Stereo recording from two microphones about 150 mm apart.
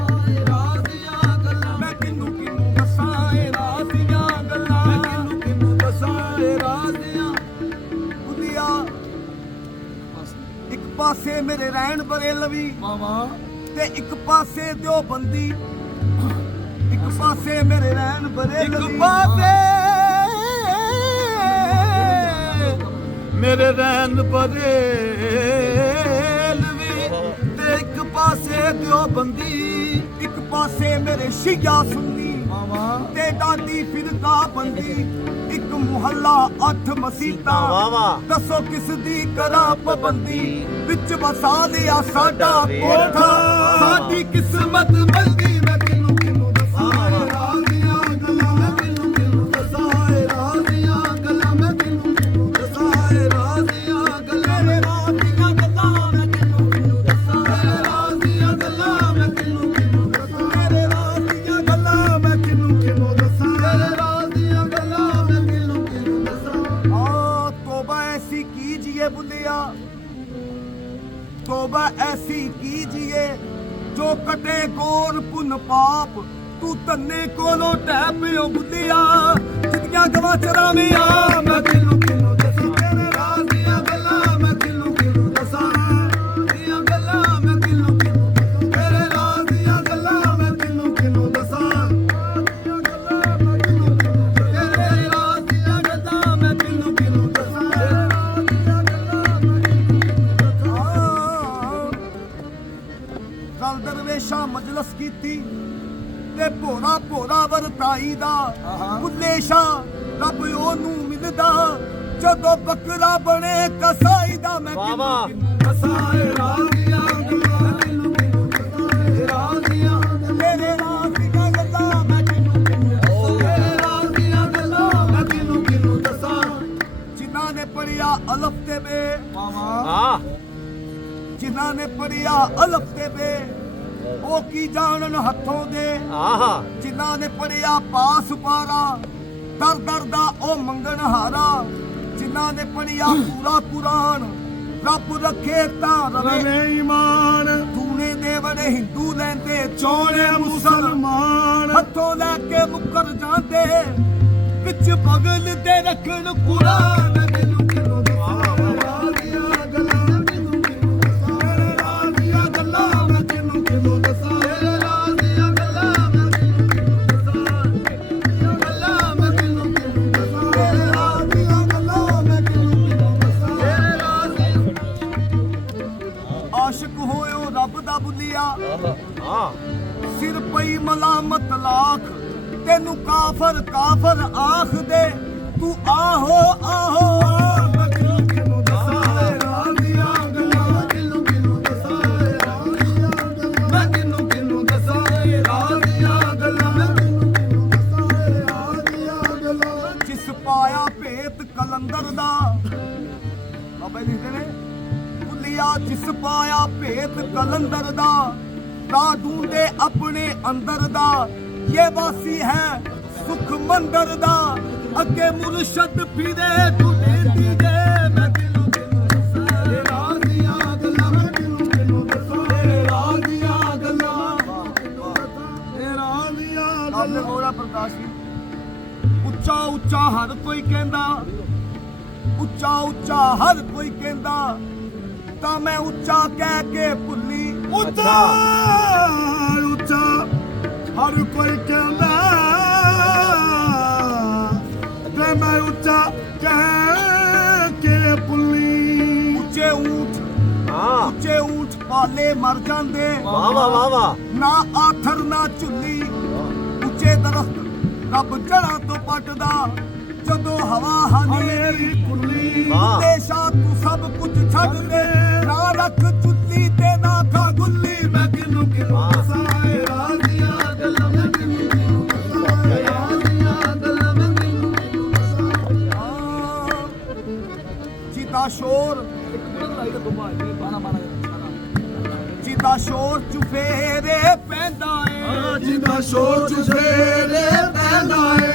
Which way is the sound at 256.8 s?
15° left (ahead or behind).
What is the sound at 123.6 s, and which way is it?
Music, 10° right (ahead or behind).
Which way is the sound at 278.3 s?
15° left (ahead or behind).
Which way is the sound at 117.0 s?
25° right (ahead or behind).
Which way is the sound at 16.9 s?
15° left (ahead or behind).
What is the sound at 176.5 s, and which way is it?
Music, 15° left (ahead or behind).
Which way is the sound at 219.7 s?
10° right (ahead or behind).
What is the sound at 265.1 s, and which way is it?
Music, 30° left (ahead or behind).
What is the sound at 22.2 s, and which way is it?
Music, 10° right (ahead or behind).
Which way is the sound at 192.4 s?
20° right (ahead or behind).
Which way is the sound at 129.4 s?
25° left (ahead or behind).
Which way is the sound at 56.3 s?
25° right (ahead or behind).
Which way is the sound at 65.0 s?
Centre (ahead or behind).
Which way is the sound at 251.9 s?
15° left (ahead or behind).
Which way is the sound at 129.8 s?
10° left (ahead or behind).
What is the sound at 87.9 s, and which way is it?
Music, 20° right (ahead or behind).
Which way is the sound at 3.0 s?
10° left (ahead or behind).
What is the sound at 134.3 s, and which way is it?
Music, 15° left (ahead or behind).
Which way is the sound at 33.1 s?
15° left (ahead or behind).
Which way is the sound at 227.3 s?
15° left (ahead or behind).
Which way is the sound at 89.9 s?
25° left (ahead or behind).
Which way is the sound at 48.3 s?
20° right (ahead or behind).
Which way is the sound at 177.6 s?
15° left (ahead or behind).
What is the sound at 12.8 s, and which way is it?
Speech, 30° left (ahead or behind).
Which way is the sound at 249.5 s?
15° left (ahead or behind).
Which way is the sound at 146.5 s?
30° left (ahead or behind).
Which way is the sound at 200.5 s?
15° left (ahead or behind).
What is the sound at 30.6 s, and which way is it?
Music, 15° left (ahead or behind).